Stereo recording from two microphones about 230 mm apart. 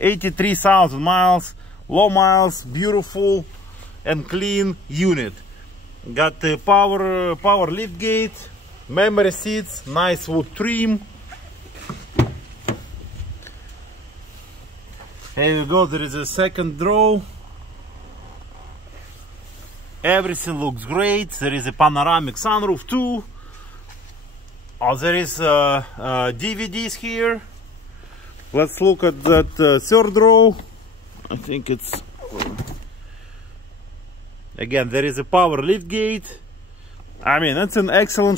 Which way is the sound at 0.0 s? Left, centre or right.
Centre.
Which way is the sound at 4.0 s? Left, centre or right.
Centre.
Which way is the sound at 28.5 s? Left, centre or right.
Centre.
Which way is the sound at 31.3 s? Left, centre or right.
Left.